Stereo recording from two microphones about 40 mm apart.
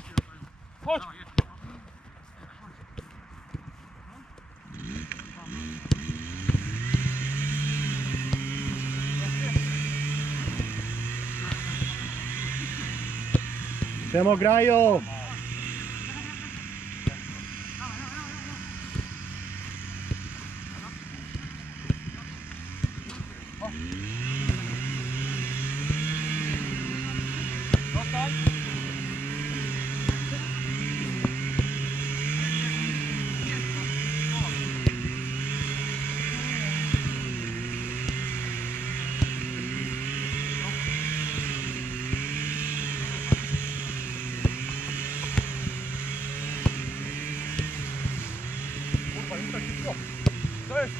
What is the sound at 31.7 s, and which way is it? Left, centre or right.
Vehicle, left.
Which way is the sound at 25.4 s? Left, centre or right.
Left.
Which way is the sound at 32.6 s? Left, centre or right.
Left.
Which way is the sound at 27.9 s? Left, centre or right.
Left.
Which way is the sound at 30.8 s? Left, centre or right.
Left.